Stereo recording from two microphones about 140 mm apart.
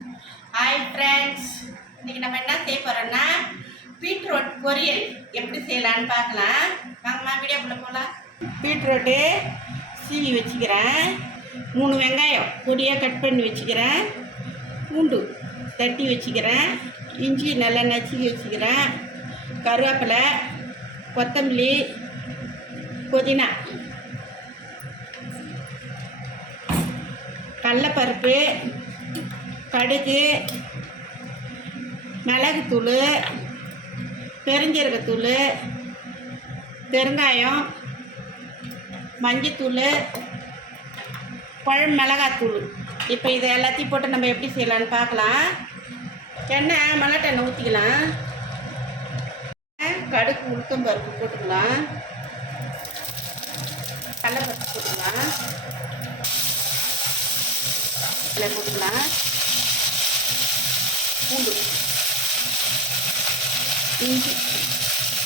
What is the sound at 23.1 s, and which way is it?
A man's voice, 45° right (ahead or behind).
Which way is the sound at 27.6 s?
65° right (ahead or behind).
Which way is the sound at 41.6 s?
50° right (ahead or behind).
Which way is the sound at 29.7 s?
60° right (ahead or behind).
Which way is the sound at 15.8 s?
50° right (ahead or behind).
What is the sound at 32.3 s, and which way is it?
A woman's voice, 60° right (ahead or behind).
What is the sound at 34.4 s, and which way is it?
A woman's voice, 70° right (ahead or behind).